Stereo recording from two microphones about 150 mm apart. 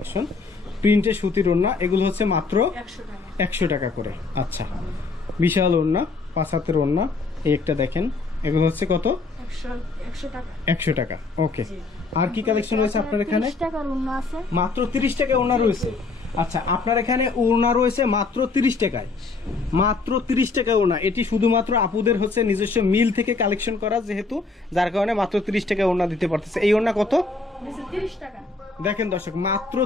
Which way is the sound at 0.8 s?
15° right (ahead or behind).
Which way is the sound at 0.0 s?
15° right (ahead or behind).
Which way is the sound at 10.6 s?
15° right (ahead or behind).